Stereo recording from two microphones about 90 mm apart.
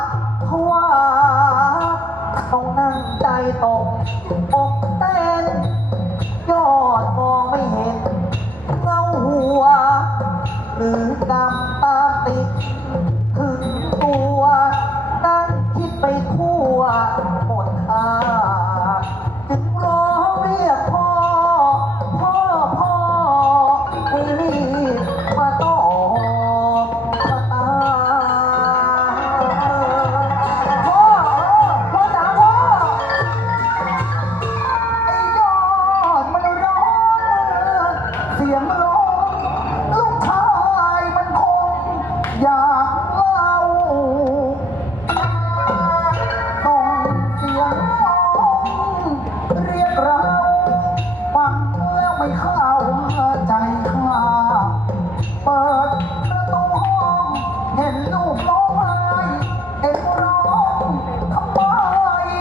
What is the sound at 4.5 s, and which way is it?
Music, 20° left (ahead or behind).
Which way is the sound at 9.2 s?
20° left (ahead or behind).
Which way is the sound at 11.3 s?
20° left (ahead or behind).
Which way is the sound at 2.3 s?
20° left (ahead or behind).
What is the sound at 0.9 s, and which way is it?
Music, 20° left (ahead or behind).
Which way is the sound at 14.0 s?
20° left (ahead or behind).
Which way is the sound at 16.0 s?
25° left (ahead or behind).